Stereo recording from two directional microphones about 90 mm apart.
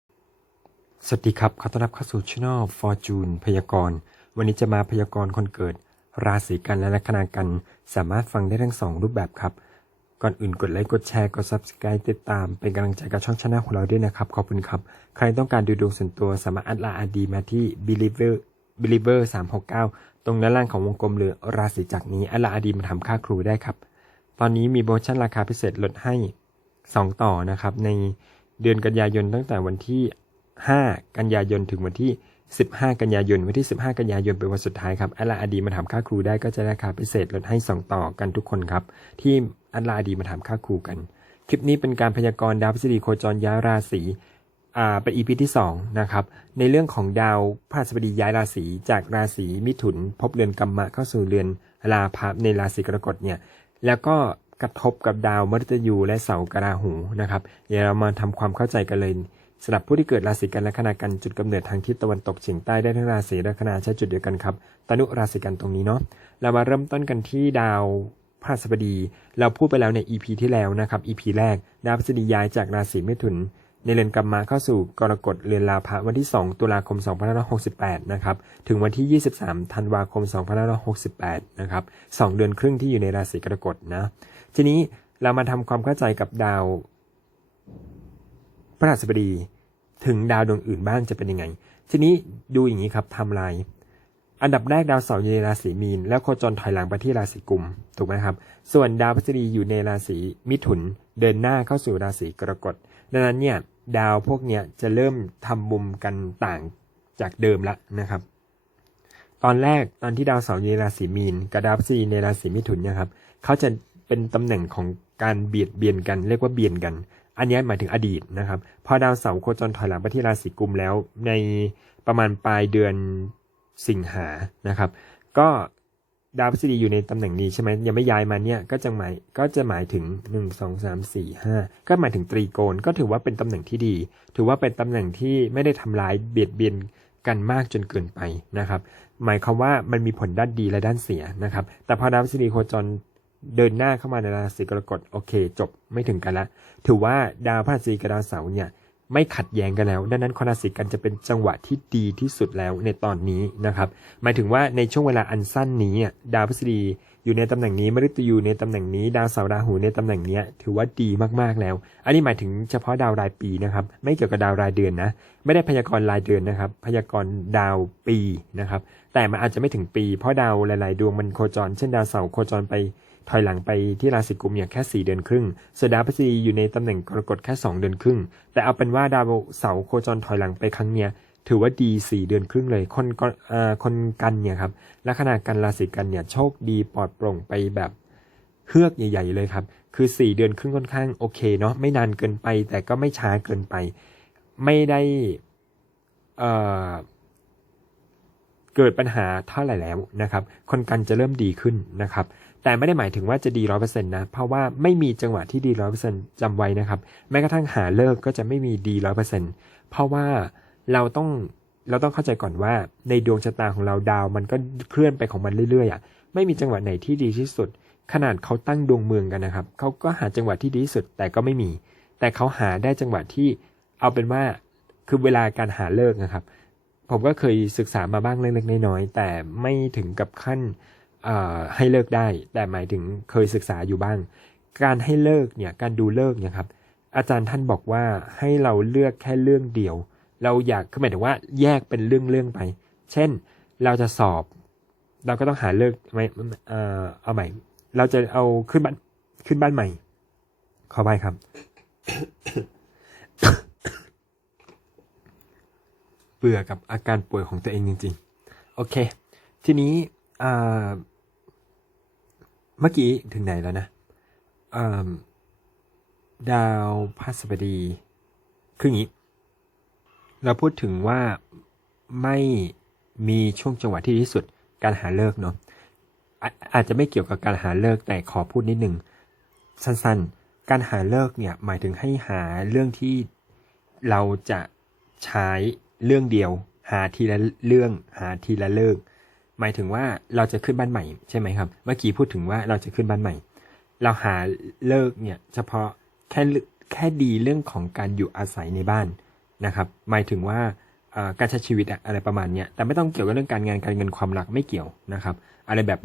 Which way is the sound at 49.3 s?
45° right (ahead or behind).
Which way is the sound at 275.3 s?
35° right (ahead or behind).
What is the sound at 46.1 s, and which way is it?
Speech, 5° right (ahead or behind).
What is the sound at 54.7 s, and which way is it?
Speech, 40° right (ahead or behind).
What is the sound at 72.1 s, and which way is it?
Speech, 35° right (ahead or behind).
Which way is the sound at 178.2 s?
20° right (ahead or behind).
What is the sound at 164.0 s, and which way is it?
Speech, 30° right (ahead or behind).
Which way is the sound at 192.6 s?
15° left (ahead or behind).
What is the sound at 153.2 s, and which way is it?
Speech, 20° right (ahead or behind).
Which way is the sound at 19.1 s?
15° right (ahead or behind).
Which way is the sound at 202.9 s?
15° left (ahead or behind).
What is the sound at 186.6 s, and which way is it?
Speech, 45° right (ahead or behind).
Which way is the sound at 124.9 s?
20° right (ahead or behind).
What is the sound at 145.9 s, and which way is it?
Speech, 20° right (ahead or behind).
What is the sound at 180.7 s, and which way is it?
Speech, 20° right (ahead or behind).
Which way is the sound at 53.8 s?
15° right (ahead or behind).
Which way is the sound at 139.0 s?
30° right (ahead or behind).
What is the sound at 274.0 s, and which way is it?
Speech, 5° right (ahead or behind).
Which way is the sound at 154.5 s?
Centre (ahead or behind).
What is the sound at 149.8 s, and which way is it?
Speech, 15° right (ahead or behind).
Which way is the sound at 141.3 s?
20° right (ahead or behind).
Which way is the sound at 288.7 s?
35° right (ahead or behind).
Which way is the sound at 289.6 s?
20° right (ahead or behind).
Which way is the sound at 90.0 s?
30° right (ahead or behind).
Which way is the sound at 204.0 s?
20° right (ahead or behind).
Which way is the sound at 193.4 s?
25° right (ahead or behind).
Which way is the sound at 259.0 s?
15° right (ahead or behind).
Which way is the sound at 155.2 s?
20° right (ahead or behind).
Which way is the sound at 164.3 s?
10° right (ahead or behind).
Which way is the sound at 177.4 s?
Centre (ahead or behind).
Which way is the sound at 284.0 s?
5° right (ahead or behind).